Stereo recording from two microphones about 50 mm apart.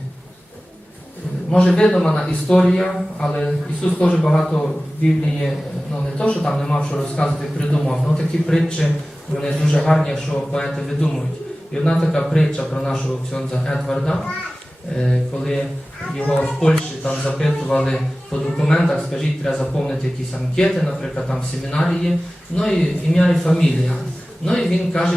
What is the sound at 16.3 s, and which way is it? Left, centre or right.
A man's voice, left.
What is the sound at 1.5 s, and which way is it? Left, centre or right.
A man's voice, centre.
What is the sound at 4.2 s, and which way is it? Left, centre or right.
A man's voice, centre.